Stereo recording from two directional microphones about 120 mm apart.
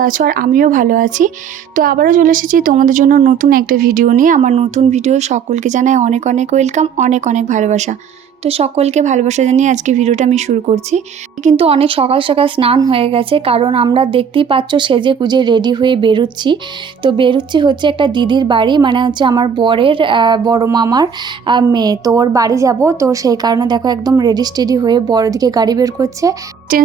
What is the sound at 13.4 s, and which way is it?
A woman's voice, 50° right (ahead or behind).